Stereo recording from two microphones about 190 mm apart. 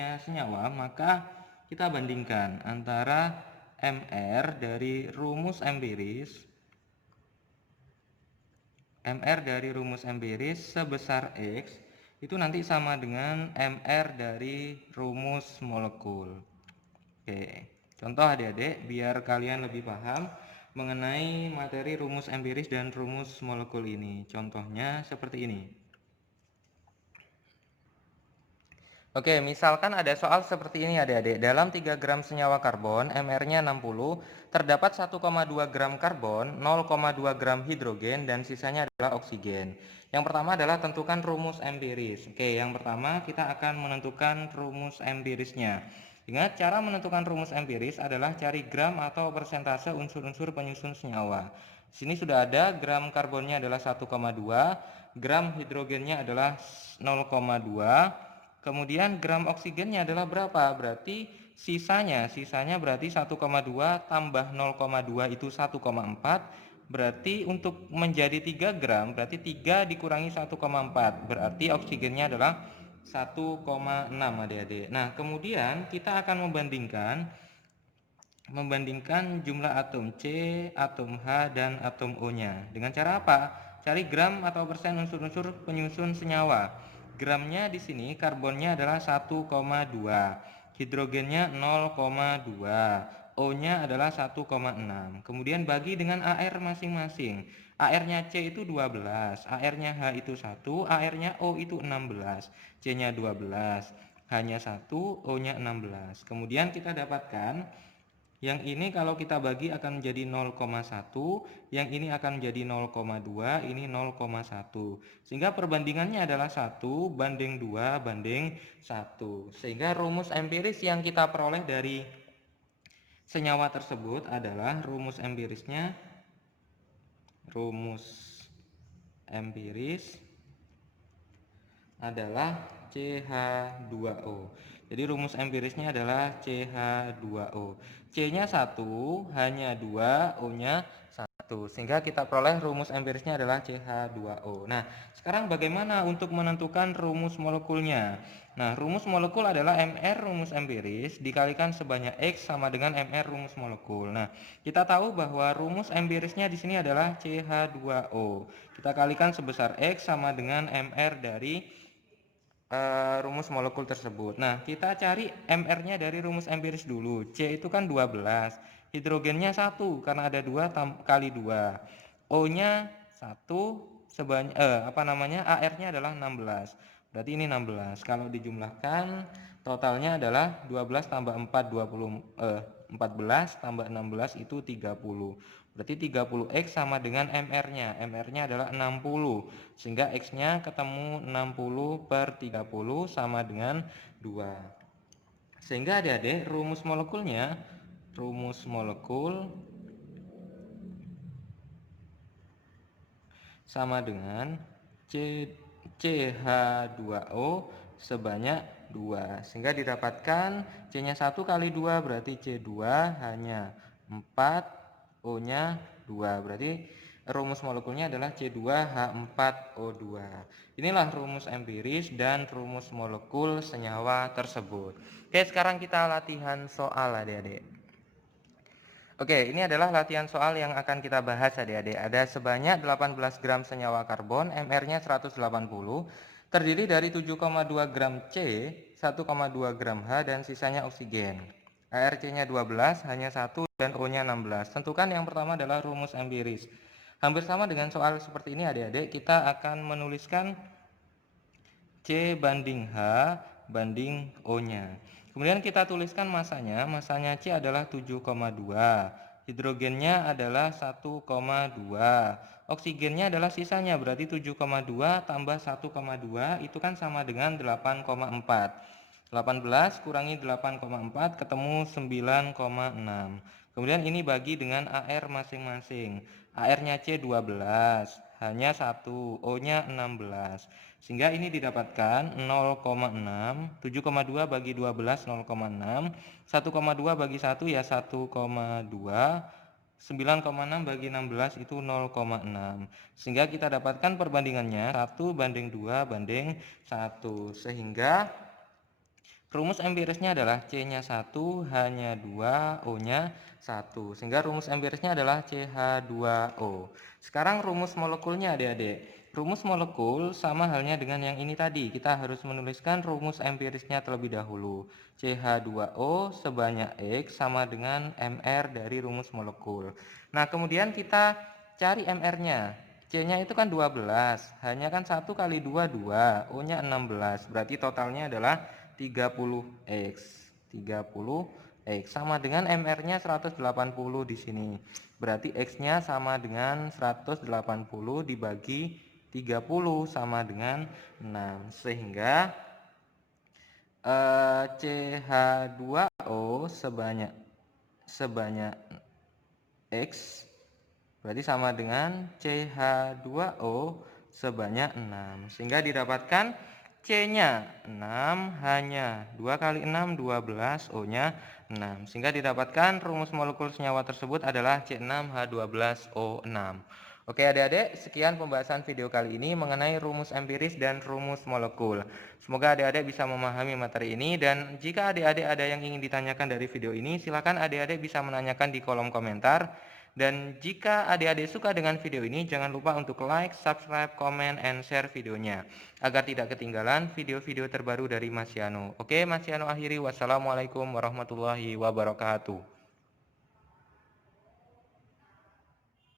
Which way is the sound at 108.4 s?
40° left (ahead or behind).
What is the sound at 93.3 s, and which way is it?
A man's voice, 45° left (ahead or behind).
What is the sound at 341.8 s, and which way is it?
A man's voice, 15° left (ahead or behind).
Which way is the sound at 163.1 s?
10° left (ahead or behind).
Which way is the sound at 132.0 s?
30° left (ahead or behind).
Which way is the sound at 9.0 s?
60° left (ahead or behind).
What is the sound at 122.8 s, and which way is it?
Speech, 45° left (ahead or behind).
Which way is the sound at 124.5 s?
35° left (ahead or behind).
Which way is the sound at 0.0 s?
60° left (ahead or behind).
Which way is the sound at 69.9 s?
35° left (ahead or behind).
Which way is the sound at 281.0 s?
40° left (ahead or behind).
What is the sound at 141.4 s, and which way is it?
Speech, 15° left (ahead or behind).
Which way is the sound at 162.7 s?
15° left (ahead or behind).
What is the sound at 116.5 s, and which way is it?
A man's voice, 40° left (ahead or behind).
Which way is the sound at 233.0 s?
15° left (ahead or behind).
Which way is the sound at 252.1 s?
35° left (ahead or behind).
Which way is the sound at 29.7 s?
10° left (ahead or behind).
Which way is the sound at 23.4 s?
65° left (ahead or behind).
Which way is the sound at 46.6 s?
40° left (ahead or behind).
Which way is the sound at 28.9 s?
20° left (ahead or behind).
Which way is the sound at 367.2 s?
15° left (ahead or behind).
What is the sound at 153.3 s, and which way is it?
Speech, 55° left (ahead or behind).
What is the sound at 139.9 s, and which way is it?
Speech, 30° left (ahead or behind).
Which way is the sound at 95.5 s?
45° left (ahead or behind).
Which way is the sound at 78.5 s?
45° left (ahead or behind).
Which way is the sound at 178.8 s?
25° left (ahead or behind).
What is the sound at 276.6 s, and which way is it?
Speech, 35° left (ahead or behind).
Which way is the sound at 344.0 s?
20° left (ahead or behind).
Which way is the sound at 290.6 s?
50° left (ahead or behind).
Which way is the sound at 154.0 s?
40° left (ahead or behind).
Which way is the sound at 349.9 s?
15° left (ahead or behind).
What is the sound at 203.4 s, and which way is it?
A man's voice, 30° left (ahead or behind).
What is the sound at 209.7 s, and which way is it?
A man's voice, 15° left (ahead or behind).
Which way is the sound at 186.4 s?
30° left (ahead or behind).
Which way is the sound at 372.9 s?
5° left (ahead or behind).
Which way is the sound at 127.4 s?
30° left (ahead or behind).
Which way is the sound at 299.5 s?
35° left (ahead or behind).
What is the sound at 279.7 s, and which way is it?
A man's voice, 35° left (ahead or behind).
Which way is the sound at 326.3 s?
20° left (ahead or behind).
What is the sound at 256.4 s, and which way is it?
Speech, 40° left (ahead or behind).